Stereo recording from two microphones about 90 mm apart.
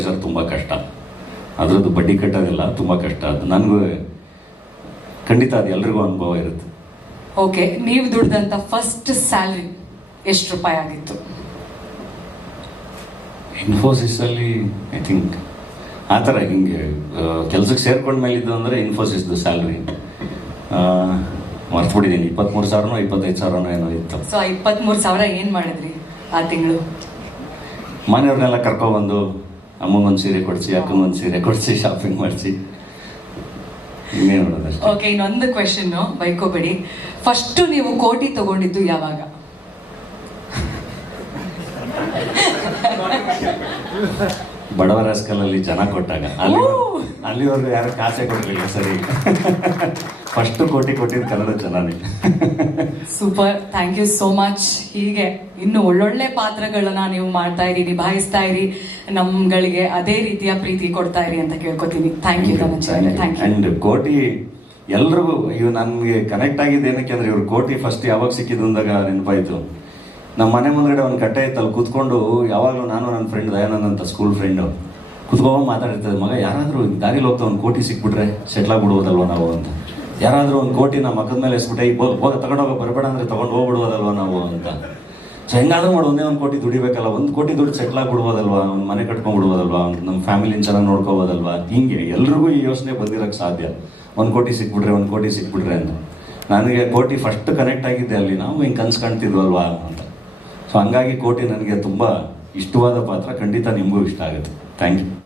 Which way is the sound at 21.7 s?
20° right (ahead or behind).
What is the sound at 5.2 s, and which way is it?
A man's voice, 20° right (ahead or behind).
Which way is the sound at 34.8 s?
20° right (ahead or behind).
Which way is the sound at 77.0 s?
20° right (ahead or behind).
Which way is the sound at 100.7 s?
20° right (ahead or behind).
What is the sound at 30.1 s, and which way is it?
Speech, 20° right (ahead or behind).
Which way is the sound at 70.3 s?
20° right (ahead or behind).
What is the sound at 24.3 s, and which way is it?
A man's voice, 20° right (ahead or behind).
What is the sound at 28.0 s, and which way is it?
Speech, 15° right (ahead or behind).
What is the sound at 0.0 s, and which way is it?
A man's voice, 20° right (ahead or behind).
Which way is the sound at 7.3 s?
20° right (ahead or behind).